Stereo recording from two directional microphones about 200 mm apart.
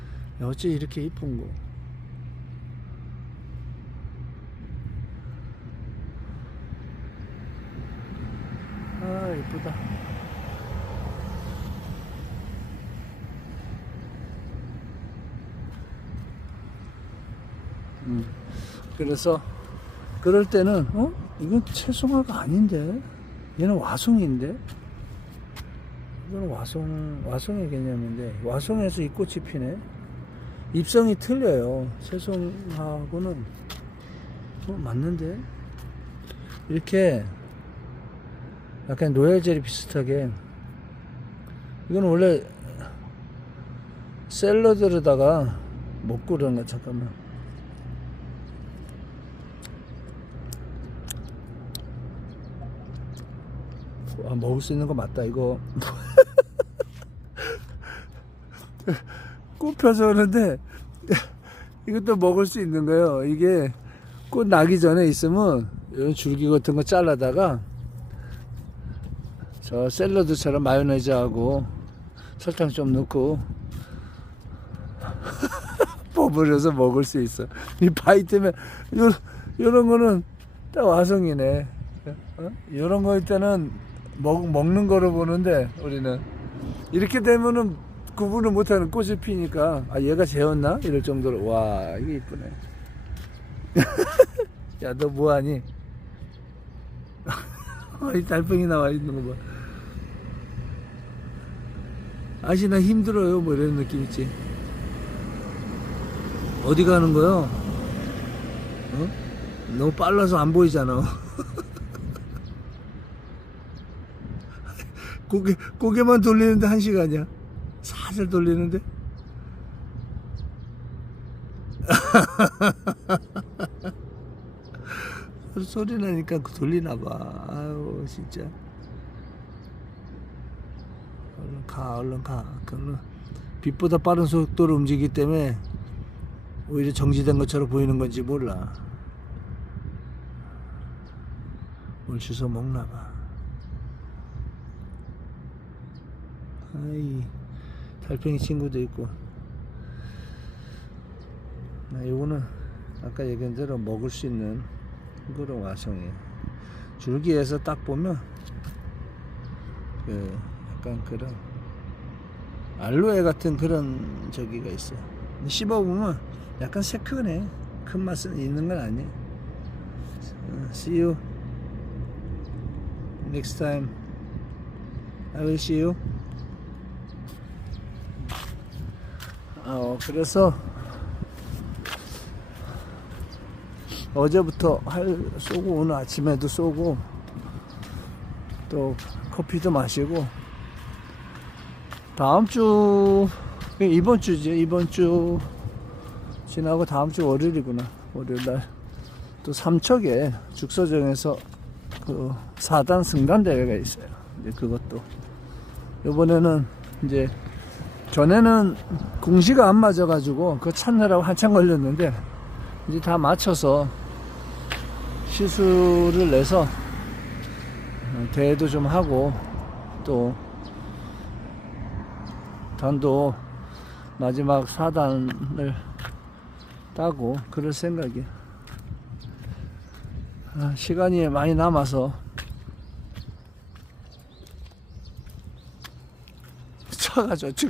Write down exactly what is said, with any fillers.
어째 이렇게 이쁜 거. 아, 이쁘다. 음. 그래서 그럴 때는 어? 이건 채송화가 아닌데, 얘는 와송인데, 이건 와송, 와송의 개념인데, 와송에서 이 꽃이 피네. 입성이 틀려요. 채송하고는 어, 맞는데, 이렇게 약간 로얄젤리 비슷하게. 이건 원래 샐러드로다가 먹고 그런가. 잠깐만. 아, 먹을 수 있는 거 맞다 이거. 꽃 펴서 그런데 이것도 먹을 수 있는 거예요. 이게 꽃 나기 전에 있으면 이런 줄기 같은 거 잘라다가 저 샐러드처럼 마요네즈하고 설탕 좀 넣고 버무려서 먹을 수 있어. 이 바이트면 요, 요런 거는 딱 와송이네. 어? 요런 거 일단은 먹, 먹는 거로 보는데 우리는 이렇게 되면은 구분을 못하는 꽃이 피니까 아 얘가 재웠나? 이럴 정도로. 와 이게 이쁘네. 야 너 뭐하니? 이 달팽이 나와 있는 거 봐. 아저씨 나 힘들어요 뭐 이런 느낌 있지. 어디 가는 거요? 어? 너무 빨라서 안 보이잖아. 고개, 고개만 돌리는데 한 시간이야. 살살 돌리는데. 소리 나니까 돌리나봐. 아유, 진짜. 얼른 가, 얼른 가. 얼른. 빛보다 빠른 속도로 움직이기 때문에 오히려 정지된 것처럼 보이는 건지 몰라. 뭘 주워 먹나봐. 아이, 달팽이 친구도 있고. 나 요거는 아까 얘기한 대로 먹을 수 있는 그런 와송이에요. 줄기에서 딱 보면 그 약간 그런 알로에 같은 그런 저기가 있어요. 씹어보면 약간 새끈해. 큰 맛은 있는 건 아니에요. See you next time. I will see you. 어, 그래서 어제부터 할 쏘고 오늘 아침에도 쏘고 또 커피도 마시고 다음 주 이번 주지 이번 주 지나고 다음 주 월요일이구나. 월요일날 또 삼척에 죽서정에서 그 사단 승단 대회가 있어요. 이제 그것도 이번에는 이제 전에는 공시가 안 맞아가지고 그거 찾느라고 한참 걸렸는데 이제 다 맞춰서 시술을 내서 대회도 좀 하고 또 단도 마지막 사단을 따고 그럴 생각이야. 아, 시간이 많이 남아서 차가 저쪽에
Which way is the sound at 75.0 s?
5° left (ahead or behind).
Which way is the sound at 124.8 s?
Centre (ahead or behind).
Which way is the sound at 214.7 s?
5° right (ahead or behind).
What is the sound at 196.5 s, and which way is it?
Speech, 15° left (ahead or behind).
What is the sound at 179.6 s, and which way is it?
Speech, 5° left (ahead or behind).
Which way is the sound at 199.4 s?
15° left (ahead or behind).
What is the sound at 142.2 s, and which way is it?
Speech, centre (ahead or behind).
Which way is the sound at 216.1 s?
Centre (ahead or behind).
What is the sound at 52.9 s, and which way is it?
Vehicle, 15° left (ahead or behind).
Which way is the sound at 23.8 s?
20° left (ahead or behind).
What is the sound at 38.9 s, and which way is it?
Speech, 5° left (ahead or behind).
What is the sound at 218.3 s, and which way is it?
Speech, centre (ahead or behind).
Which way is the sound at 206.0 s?
15° left (ahead or behind).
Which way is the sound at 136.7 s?
Centre (ahead or behind).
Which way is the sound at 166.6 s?
Centre (ahead or behind).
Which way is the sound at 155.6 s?
5° left (ahead or behind).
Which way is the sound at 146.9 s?
Centre (ahead or behind).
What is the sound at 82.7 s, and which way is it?
Speech, 10° left (ahead or behind).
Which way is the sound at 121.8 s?
Centre (ahead or behind).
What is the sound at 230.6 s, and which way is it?
Speech, 5° left (ahead or behind).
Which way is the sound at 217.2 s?
50° left (ahead or behind).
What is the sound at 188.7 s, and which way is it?
Speech, 15° left (ahead or behind).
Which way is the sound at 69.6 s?
10° right (ahead or behind).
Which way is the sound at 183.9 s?
20° left (ahead or behind).